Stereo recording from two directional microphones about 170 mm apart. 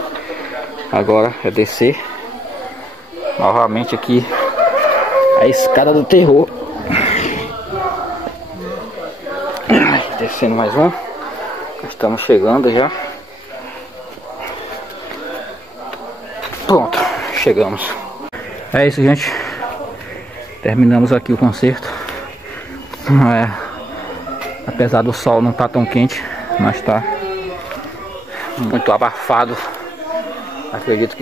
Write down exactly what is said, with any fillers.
Agora é descer novamente aqui a escada do terror. Descendo mais um. Estamos chegando já. Pronto, chegamos. É isso, gente. Terminamos aqui o concerto. É, apesar do sol não estar tão quente, mas está muito abafado. Acredito que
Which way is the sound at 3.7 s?
10° right (ahead or behind).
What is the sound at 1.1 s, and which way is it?
Speech, 15° left (ahead or behind).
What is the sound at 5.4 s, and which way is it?
Speech, 45° left (ahead or behind).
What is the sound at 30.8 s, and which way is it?
Speech, 20° left (ahead or behind).